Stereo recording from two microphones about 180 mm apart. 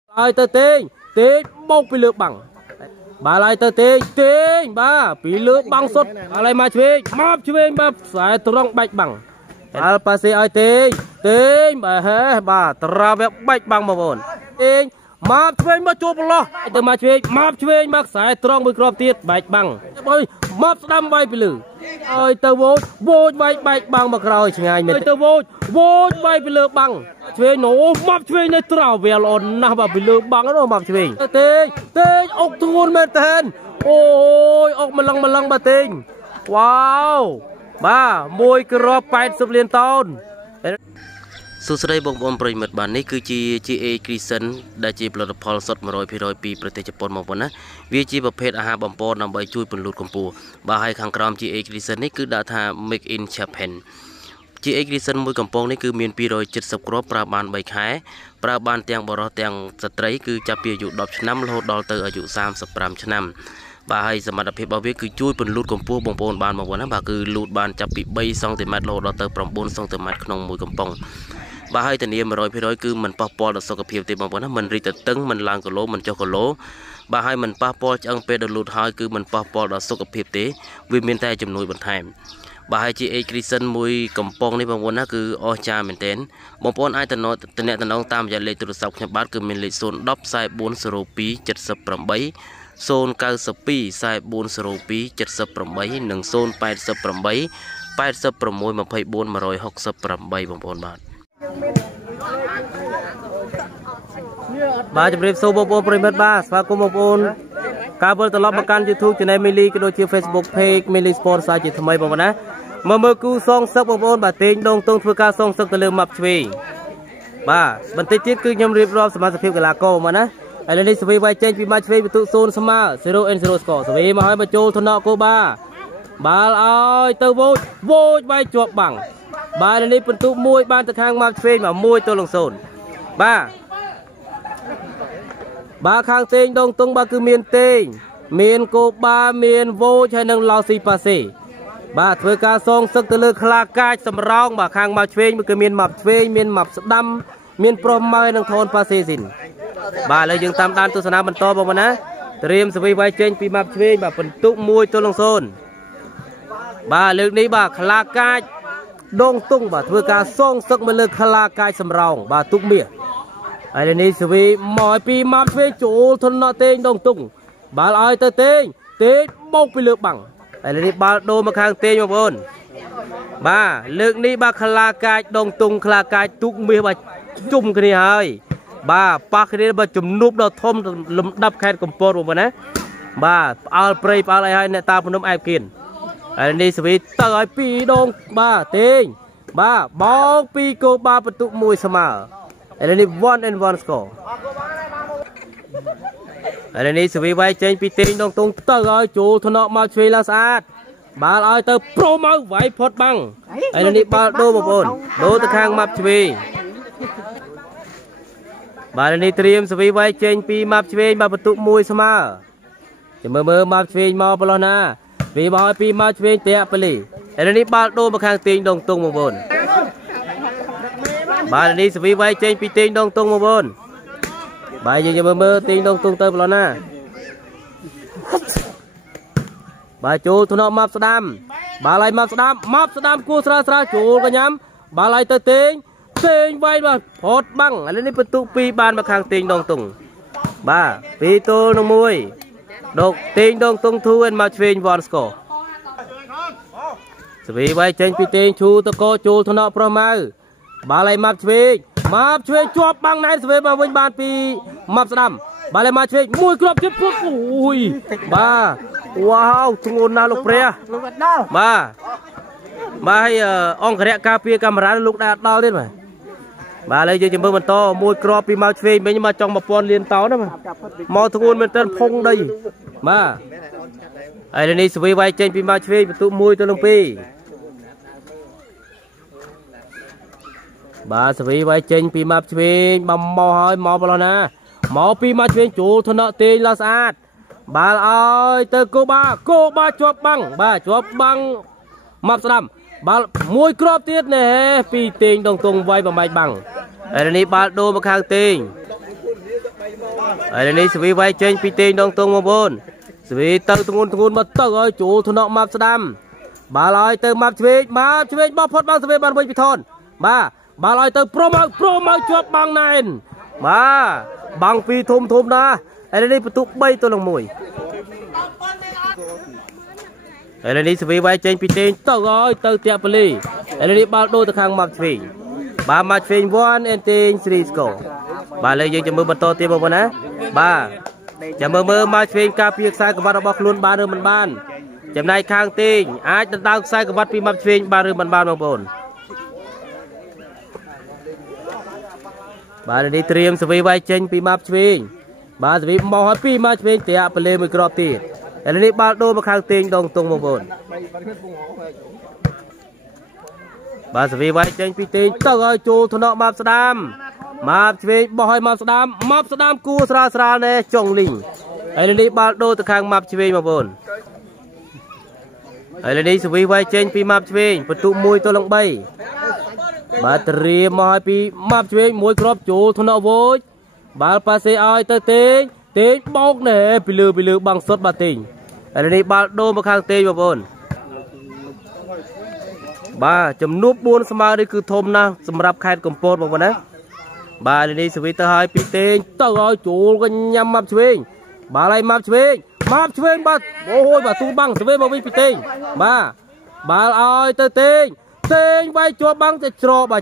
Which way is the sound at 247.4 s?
Centre (ahead or behind).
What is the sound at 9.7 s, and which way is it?
Speech, 15° right (ahead or behind).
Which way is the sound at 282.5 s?
25° right (ahead or behind).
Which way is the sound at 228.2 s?
15° right (ahead or behind).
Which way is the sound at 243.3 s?
5° right (ahead or behind).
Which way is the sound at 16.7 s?
30° right (ahead or behind).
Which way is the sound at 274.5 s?
Centre (ahead or behind).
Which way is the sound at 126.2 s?
30° right (ahead or behind).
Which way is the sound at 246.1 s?
5° right (ahead or behind).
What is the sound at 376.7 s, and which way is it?
Speech, 25° right (ahead or behind).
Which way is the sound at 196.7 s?
Centre (ahead or behind).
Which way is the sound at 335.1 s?
5° right (ahead or behind).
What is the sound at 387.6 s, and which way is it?
Speech, 5° left (ahead or behind).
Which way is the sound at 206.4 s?
40° left (ahead or behind).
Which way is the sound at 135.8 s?
25° right (ahead or behind).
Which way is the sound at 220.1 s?
45° left (ahead or behind).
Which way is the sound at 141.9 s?
25° right (ahead or behind).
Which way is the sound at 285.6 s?
35° right (ahead or behind).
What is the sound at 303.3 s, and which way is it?
Speech, 5° left (ahead or behind).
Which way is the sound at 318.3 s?
40° left (ahead or behind).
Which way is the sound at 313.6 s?
10° right (ahead or behind).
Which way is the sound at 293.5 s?
25° right (ahead or behind).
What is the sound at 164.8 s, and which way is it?
Speech, 25° right (ahead or behind).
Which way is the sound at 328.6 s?
Centre (ahead or behind).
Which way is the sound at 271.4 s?
Centre (ahead or behind).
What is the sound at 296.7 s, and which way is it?
Speech, 5° right (ahead or behind).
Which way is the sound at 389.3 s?
30° right (ahead or behind).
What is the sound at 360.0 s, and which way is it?
Speech, 15° right (ahead or behind).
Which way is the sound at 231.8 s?
20° right (ahead or behind).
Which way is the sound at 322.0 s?
30° right (ahead or behind).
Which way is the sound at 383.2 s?
Centre (ahead or behind).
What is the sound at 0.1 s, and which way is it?
Speech, 25° right (ahead or behind).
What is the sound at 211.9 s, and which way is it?
Speech, 15° right (ahead or behind).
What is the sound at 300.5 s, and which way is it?
Speech, centre (ahead or behind).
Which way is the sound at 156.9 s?
Centre (ahead or behind).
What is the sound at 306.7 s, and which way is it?
Speech, 20° right (ahead or behind).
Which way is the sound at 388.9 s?
15° right (ahead or behind).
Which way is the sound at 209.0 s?
5° right (ahead or behind).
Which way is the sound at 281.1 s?
25° right (ahead or behind).